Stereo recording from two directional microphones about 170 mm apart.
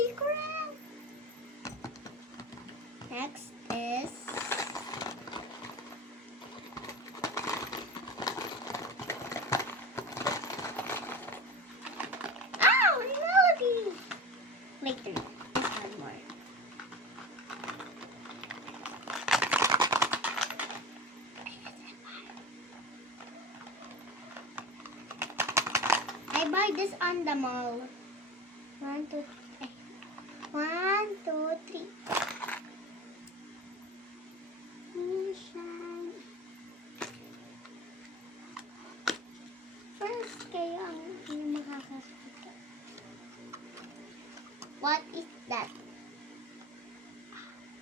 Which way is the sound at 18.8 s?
5° right (ahead or behind).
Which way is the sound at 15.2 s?
20° left (ahead or behind).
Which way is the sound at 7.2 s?
20° left (ahead or behind).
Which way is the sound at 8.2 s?
20° left (ahead or behind).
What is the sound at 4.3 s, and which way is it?
Coin, 15° left (ahead or behind).